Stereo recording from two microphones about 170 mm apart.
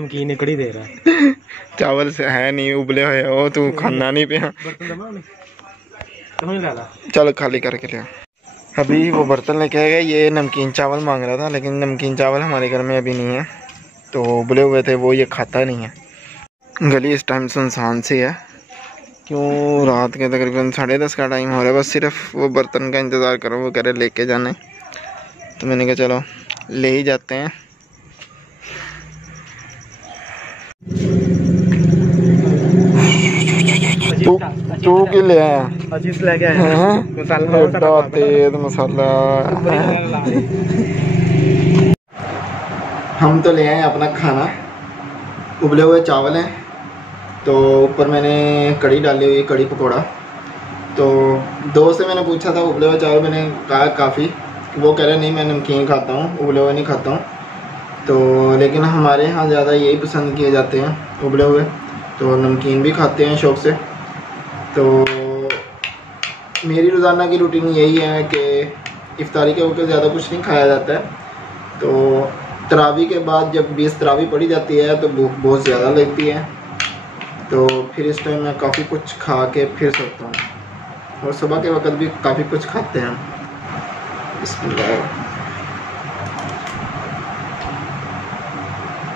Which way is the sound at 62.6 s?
5° left (ahead or behind).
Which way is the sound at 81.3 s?
5° left (ahead or behind).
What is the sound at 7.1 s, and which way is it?
Speech, 10° left (ahead or behind).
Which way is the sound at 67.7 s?
5° left (ahead or behind).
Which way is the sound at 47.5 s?
5° left (ahead or behind).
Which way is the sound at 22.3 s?
15° left (ahead or behind).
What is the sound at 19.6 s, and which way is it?
Speech, 35° left (ahead or behind).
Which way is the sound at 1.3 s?
10° left (ahead or behind).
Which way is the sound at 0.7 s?
25° left (ahead or behind).